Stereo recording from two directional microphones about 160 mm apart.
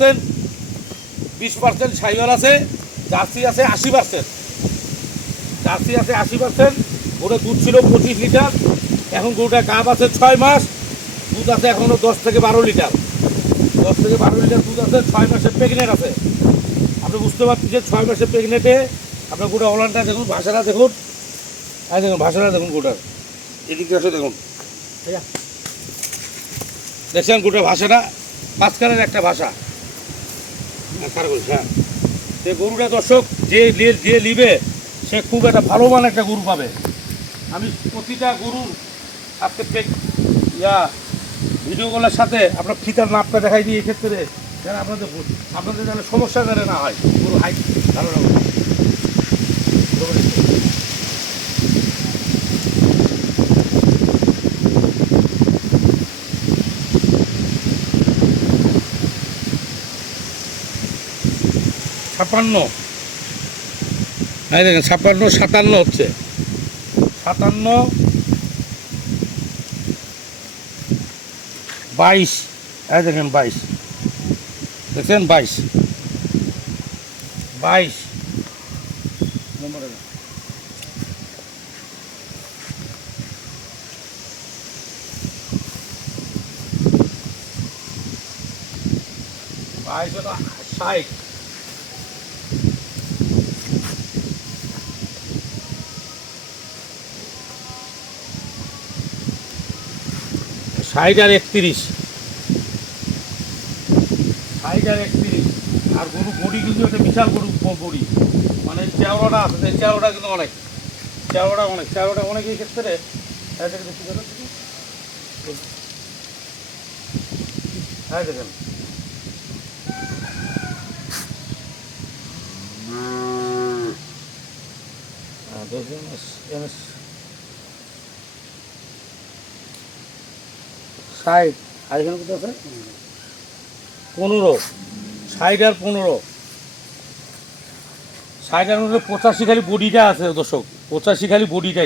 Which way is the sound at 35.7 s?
15° right (ahead or behind).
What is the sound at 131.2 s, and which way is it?
Speech, 20° right (ahead or behind).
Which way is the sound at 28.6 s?
90° right.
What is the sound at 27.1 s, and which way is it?
Speech, 40° right (ahead or behind).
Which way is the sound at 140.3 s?
5° left (ahead or behind).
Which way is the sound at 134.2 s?
5° right (ahead or behind).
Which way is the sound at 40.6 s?
5° right (ahead or behind).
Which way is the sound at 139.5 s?
30° left (ahead or behind).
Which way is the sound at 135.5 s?
15° left (ahead or behind).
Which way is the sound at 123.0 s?
30° left (ahead or behind).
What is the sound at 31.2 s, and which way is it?
Speech, 70° right (ahead or behind).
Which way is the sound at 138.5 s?
10° right (ahead or behind).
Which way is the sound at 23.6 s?
60° right (ahead or behind).